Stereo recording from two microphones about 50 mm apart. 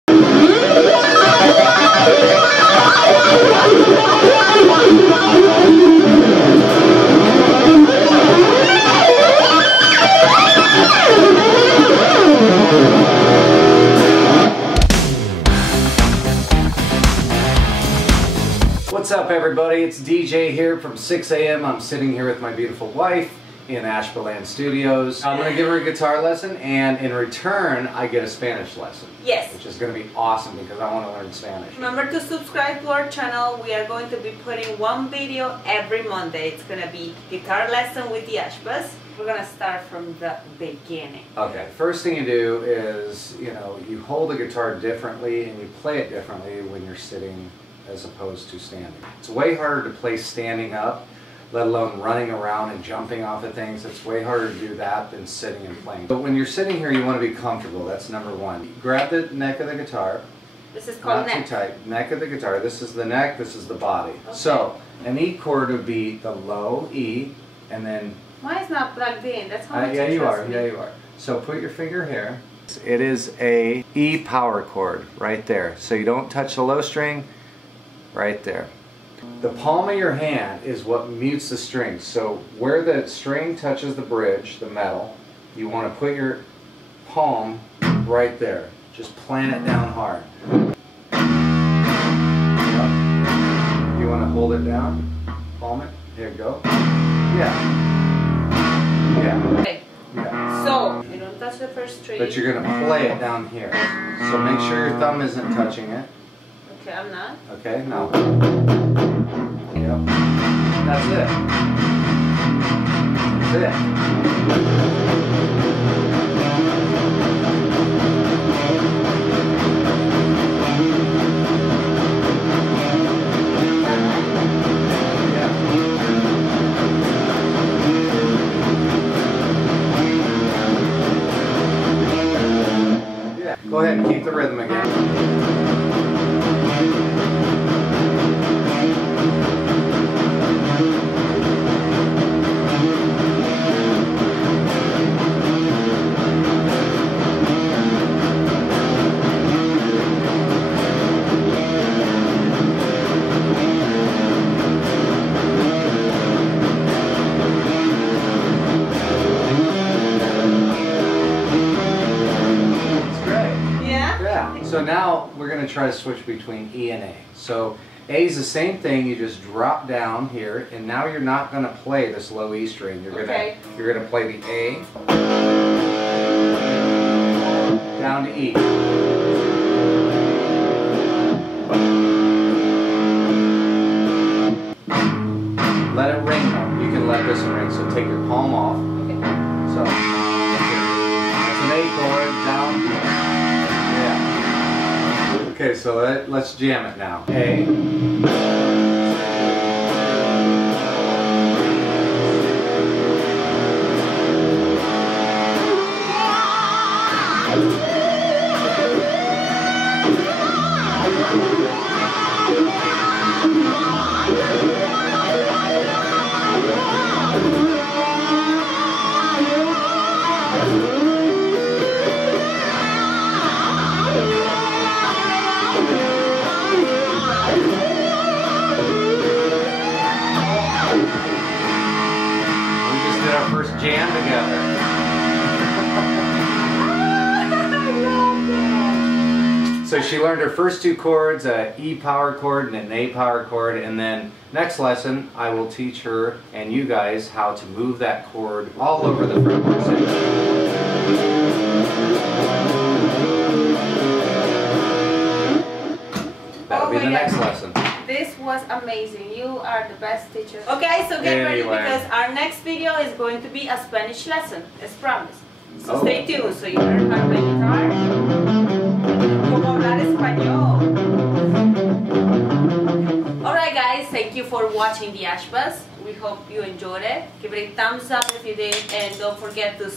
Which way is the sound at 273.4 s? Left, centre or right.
Centre.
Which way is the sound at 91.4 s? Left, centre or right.
Right.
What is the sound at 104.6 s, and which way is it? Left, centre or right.
Speech, centre.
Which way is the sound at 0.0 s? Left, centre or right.
Centre.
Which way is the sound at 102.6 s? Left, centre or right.
Right.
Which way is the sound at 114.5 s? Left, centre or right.
Centre.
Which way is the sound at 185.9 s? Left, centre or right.
Centre.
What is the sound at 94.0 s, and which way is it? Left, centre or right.
Music, centre.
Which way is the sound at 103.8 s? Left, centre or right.
Centre.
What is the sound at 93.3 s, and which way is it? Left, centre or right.
Music, right.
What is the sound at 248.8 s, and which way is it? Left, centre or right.
Speech, centre.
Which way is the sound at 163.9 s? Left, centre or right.
Centre.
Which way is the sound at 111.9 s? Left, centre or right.
Right.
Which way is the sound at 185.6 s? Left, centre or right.
Right.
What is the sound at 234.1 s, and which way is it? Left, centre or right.
Speech, centre.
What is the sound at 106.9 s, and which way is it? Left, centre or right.
A woman's voice, centre.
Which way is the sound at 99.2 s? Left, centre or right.
Centre.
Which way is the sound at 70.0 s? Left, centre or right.
Centre.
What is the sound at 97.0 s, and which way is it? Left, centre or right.
Music, right.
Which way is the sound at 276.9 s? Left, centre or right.
Centre.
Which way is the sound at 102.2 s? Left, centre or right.
Centre.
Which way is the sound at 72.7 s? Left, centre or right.
Centre.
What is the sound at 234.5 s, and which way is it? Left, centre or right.
Music, right.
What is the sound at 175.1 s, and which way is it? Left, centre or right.
Music, centre.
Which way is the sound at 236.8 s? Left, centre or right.
Centre.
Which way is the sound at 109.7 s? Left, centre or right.
Centre.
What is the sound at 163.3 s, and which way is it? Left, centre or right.
Music, centre.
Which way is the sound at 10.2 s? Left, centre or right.
Centre.